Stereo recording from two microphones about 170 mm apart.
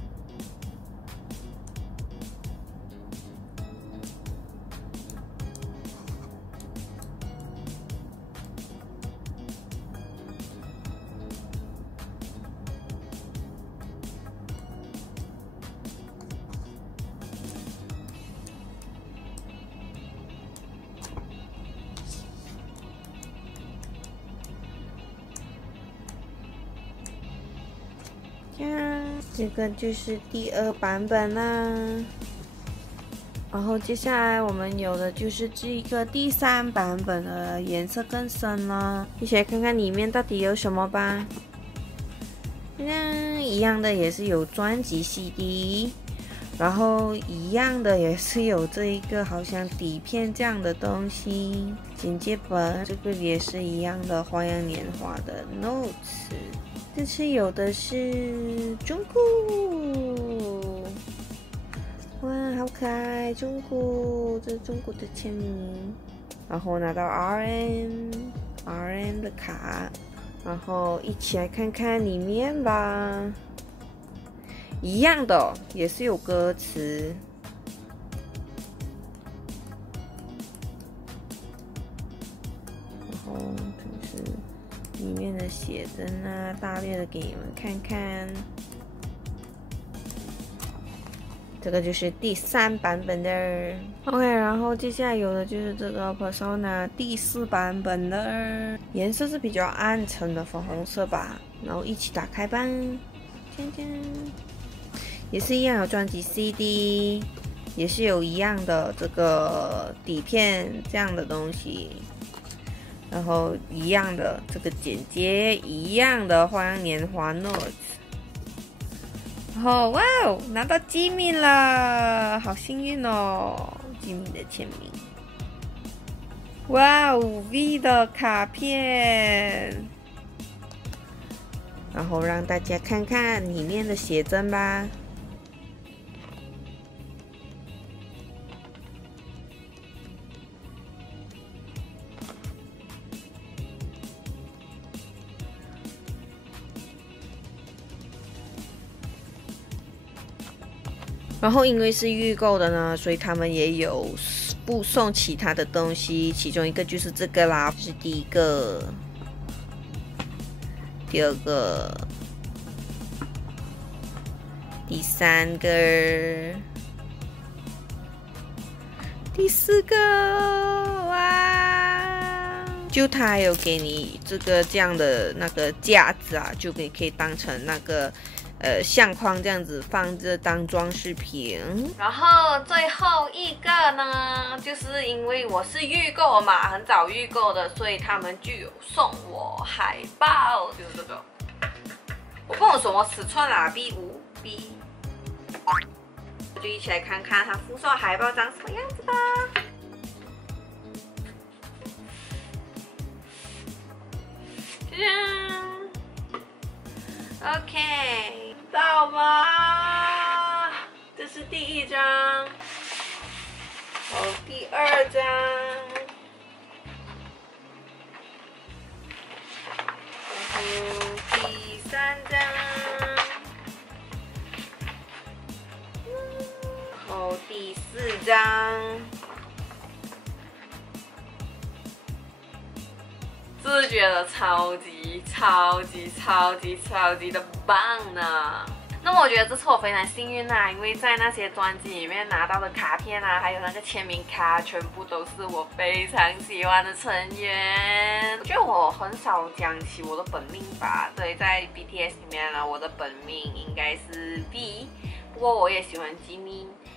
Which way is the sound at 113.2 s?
15° right (ahead or behind).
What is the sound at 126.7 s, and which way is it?
Speech, 15° right (ahead or behind).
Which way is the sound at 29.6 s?
15° right (ahead or behind).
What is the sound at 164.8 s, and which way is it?
Music, 10° right (ahead or behind).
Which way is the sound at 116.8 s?
5° right (ahead or behind).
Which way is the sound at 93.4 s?
10° right (ahead or behind).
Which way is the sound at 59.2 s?
Centre (ahead or behind).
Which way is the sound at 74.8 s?
20° right (ahead or behind).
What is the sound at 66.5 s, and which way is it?
Speech, 15° right (ahead or behind).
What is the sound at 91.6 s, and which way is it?
Speech, 20° right (ahead or behind).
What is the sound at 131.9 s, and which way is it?
Speech, 15° right (ahead or behind).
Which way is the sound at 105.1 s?
15° right (ahead or behind).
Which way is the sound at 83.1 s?
Centre (ahead or behind).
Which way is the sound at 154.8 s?
10° right (ahead or behind).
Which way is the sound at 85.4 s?
15° right (ahead or behind).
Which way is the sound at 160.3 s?
Centre (ahead or behind).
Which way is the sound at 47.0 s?
15° right (ahead or behind).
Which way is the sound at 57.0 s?
15° right (ahead or behind).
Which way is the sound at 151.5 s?
10° right (ahead or behind).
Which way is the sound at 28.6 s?
10° right (ahead or behind).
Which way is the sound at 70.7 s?
20° right (ahead or behind).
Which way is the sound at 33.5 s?
20° right (ahead or behind).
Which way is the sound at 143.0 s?
Centre (ahead or behind).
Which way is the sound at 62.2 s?
20° right (ahead or behind).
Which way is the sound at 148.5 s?
Centre (ahead or behind).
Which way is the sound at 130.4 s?
Centre (ahead or behind).